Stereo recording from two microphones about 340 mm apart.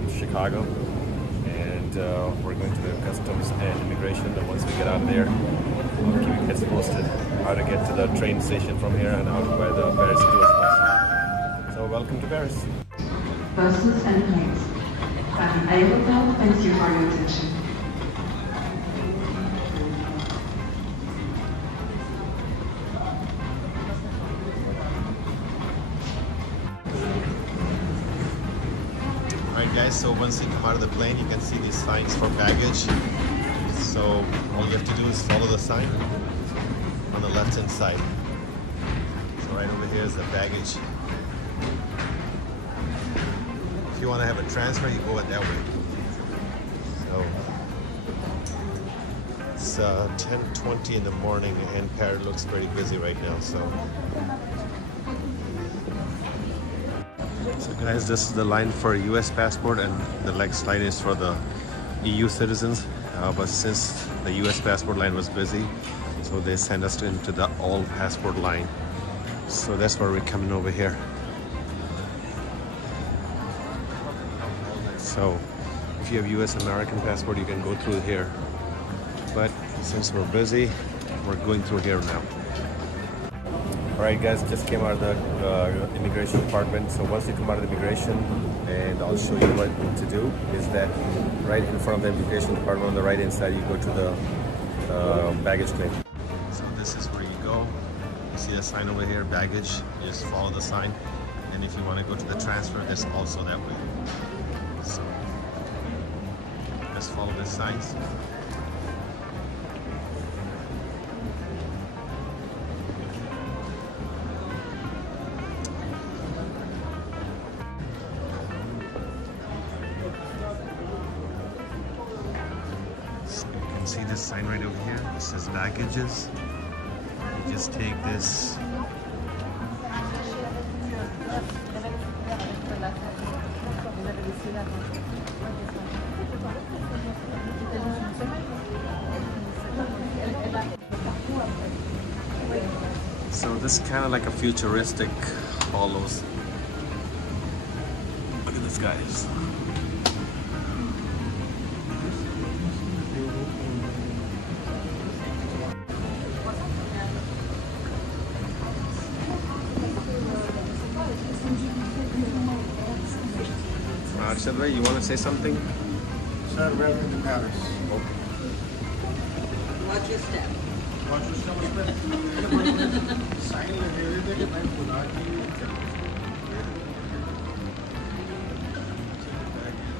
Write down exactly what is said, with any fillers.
Chicago, and uh, we're going to the customs and immigration, and once we get out there, we'll keep you guys posted how to get to the train station from here and how to buy the Paris Tours bus. So welcome to Paris. Buses and planes. Paris Aéroport, thanks you for your attention. Alright guys, so once you come out of the plane, you can see these signs for baggage. So all you have to do is follow the sign on the left hand side. So right over here is the baggage. If you want to have a transfer, you go it that way. So it's uh, ten twenty in the morning and Paris looks pretty busy right now. So. So guys, this is the line for U S passport, and the next line is for the E U citizens. Uh, but since the U S passport line was busy, so they sent us into the all passport line. So that's where we're coming over here. So if you have U S American passport, you can go through here. But since we're busy, we're going through here now. Alright guys, just came out of the uh, immigration department. So once you come out of the immigration, and I'll show you what to do, is that right in front of the immigration department on the right hand side, you go to the uh, baggage claim. So this is where you go. You see the sign over here, baggage. You just follow the sign. And if you want to go to the transfer, that's also that way. So just follow the signs. See this sign right over here? It says baggages. You just take this. So this is kind of like a futuristic hollows. Look at this, guys. Arshad bhai, you want to say something? Sir, welcome to Paris. Okay. Watch your step. Watch your step. Sign here.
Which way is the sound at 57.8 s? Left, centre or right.
Centre.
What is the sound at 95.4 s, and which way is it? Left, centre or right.
Speech, centre.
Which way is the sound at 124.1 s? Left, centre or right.
Centre.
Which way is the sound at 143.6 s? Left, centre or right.
Centre.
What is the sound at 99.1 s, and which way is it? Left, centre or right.
Speech, centre.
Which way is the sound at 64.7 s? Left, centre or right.
Centre.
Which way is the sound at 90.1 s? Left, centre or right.
Centre.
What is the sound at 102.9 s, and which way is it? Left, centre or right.
Speech, centre.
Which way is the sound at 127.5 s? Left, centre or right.
Centre.